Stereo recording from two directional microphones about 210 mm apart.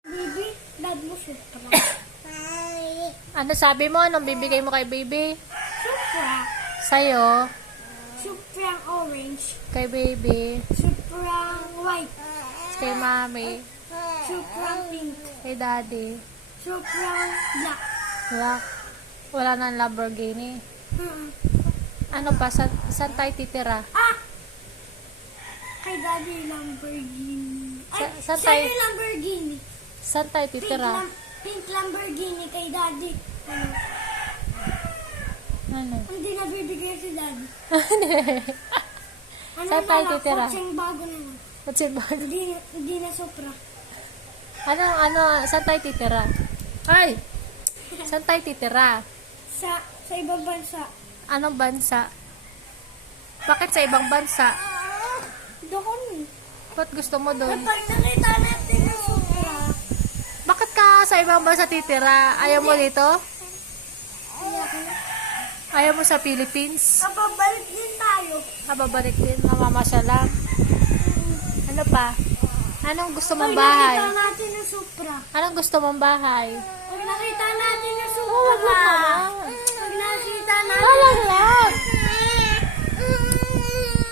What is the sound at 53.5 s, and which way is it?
A woman's voice, 55° right (ahead or behind).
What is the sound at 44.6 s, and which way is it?
A woman's voice, 25° right (ahead or behind).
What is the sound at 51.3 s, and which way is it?
A woman's voice, 50° right (ahead or behind).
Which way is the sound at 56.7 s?
50° right (ahead or behind).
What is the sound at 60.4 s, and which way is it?
Speech, 55° right (ahead or behind).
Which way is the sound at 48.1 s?
35° right (ahead or behind).